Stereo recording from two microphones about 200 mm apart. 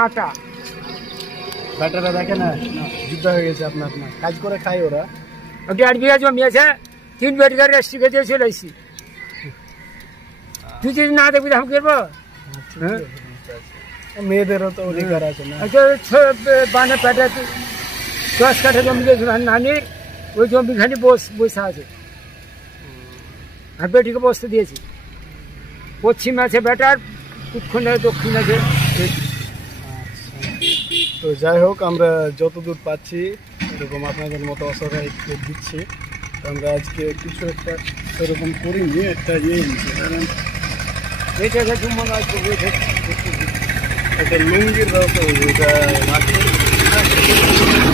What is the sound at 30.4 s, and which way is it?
Vehicle, 60° left (ahead or behind).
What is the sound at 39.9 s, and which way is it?
Vehicle, 45° left (ahead or behind).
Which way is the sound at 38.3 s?
55° left (ahead or behind).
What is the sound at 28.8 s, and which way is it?
Vehicle, 55° left (ahead or behind).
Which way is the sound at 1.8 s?
5° right (ahead or behind).